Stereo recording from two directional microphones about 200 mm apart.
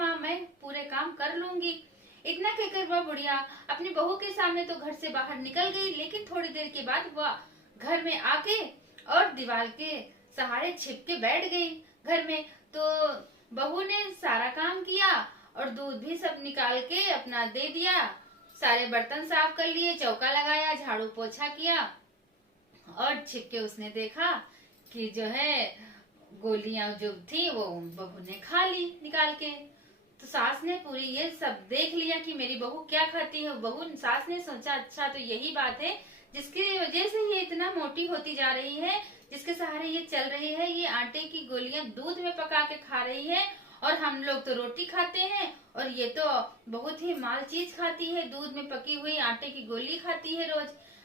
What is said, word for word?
मैं पूरे काम कर लूंगी। इतना कहकर वह बुढ़िया अपनी बहू के सामने तो घर से बाहर निकल गई, लेकिन थोड़ी देर के बाद वह घर में आके और दीवार के सहारे छिप के बैठ गई। घर में तो बहू ने सारा काम किया और दूध भी सब निकाल के अपना दे दिया, सारे बर्तन साफ कर लिए, चौका लगाया, झाड़ू पोछा किया और छिप के उसने देखा कि जो है गोलियां जो थी वो बहू ने खा ली निकाल के। तो सास ने पूरी ये सब देख लिया कि मेरी बहू क्या खाती है। बहू सास ने सोचा अच्छा तो यही बात है जिसकी वजह से ये इतना मोटी होती जा रही है, जिसके सहारे ये चल रही है, ये आटे की गोलियां दूध में पका के खा रही है और हम लोग तो रोटी खाते हैं और ये तो बहुत ही माल चीज खाती है, दूध में पकी हुई आटे की गोली खाती है रोज।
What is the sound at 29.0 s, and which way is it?
A woman's voice, 10° right (ahead or behind).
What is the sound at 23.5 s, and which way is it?
A woman's voice, 10° right (ahead or behind).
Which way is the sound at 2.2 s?
10° right (ahead or behind).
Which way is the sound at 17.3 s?
10° right (ahead or behind).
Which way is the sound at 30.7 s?
10° right (ahead or behind).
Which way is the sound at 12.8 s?
10° right (ahead or behind).